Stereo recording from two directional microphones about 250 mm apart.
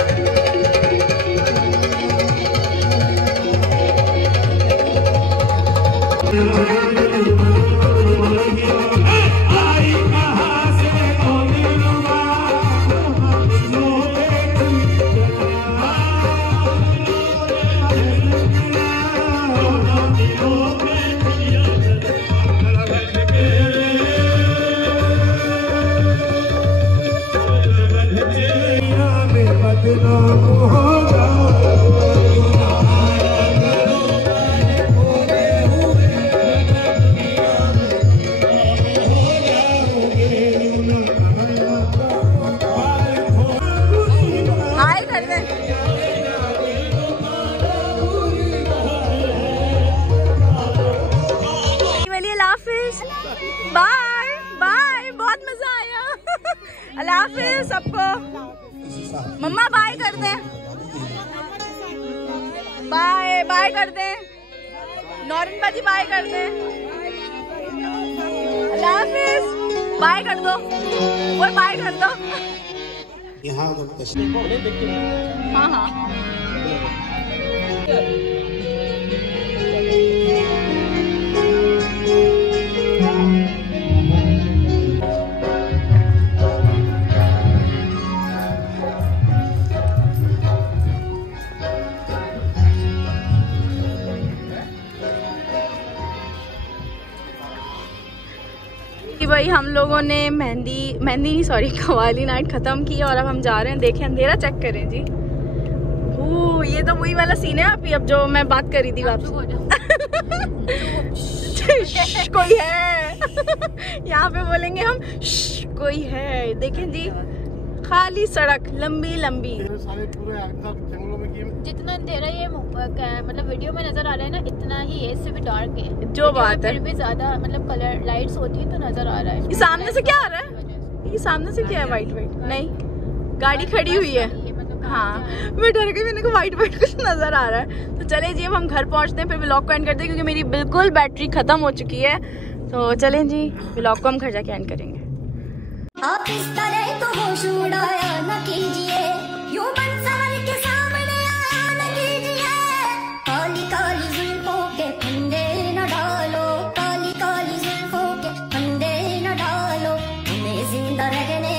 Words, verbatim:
Bye bye, बहुत मजा आया। अल्लाह हाफिज सबको। मम्मा बाय कर दे, बाय बाय कर दे। नौरीन बाजी बाय कर दे। अल्लाह हाफिज, बाय कर दो और बाय कर दो। यहाँ हाँ हाँ भाई हम लोगों ने मेहंदी मेहंदी नहीं सॉरी कवाली नाइट ख़त्म की और अब हम जा रहे हैं। देखें अंधेरा चेक करें जी। ओ ये तो वही वाला सीन है अभी अब जो मैं बात कर रही थी आपसे। कोई है यहाँ पे बोलेंगे हम, कोई है। देखें जी खाली सड़क लंबी लंबी। जितना अंधेरा ये मतलब वीडियो में नजर आ रहा है ना, इतना ही है, इससे भी डार्क है जो बात है। फिर भी ज्यादा मतलब कलर लाइट्स होती है तो नजर आ रहा है। ये सामने से क्या आ रहा है? ये सामने से क्या है? वाइट वाइट नहीं, गाड़ी खड़ी हुई है। हाँ मैं डर गई, मैंने कहा वाइट वाइट कुछ नजर आ रहा है। तो चले जी अब हम घर पहुंचते हैं, फिर व्लॉग को एंड करते हैं क्योंकि मेरी बिल्कुल बैटरी खत्म हो चुकी है। तो चलें जी व्लॉग को हम घर जाके एंड करेंगे। आप इस तरह तो होश उड़ाया न कीजिए, यूं मंजर के सामने आया न कीजिए। काली काली जुल्फों के फंदे न डालो, काली काली जुल्फों के फंदे न डालो, हमें जिंदा रहने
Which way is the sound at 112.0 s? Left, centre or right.
Centre.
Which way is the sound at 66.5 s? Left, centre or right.
Left.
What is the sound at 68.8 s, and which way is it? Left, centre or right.
Music, centre.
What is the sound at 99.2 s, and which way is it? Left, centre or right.
Speech, centre.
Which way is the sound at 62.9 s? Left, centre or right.
Centre.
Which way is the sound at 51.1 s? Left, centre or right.
Right.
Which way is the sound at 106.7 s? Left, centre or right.
Centre.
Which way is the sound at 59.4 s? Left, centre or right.
Centre.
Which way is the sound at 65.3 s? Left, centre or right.
Centre.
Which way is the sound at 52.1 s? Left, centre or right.
Centre.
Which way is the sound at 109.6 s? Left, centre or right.
Centre.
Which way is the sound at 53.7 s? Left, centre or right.
Centre.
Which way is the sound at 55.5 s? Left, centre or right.
Centre.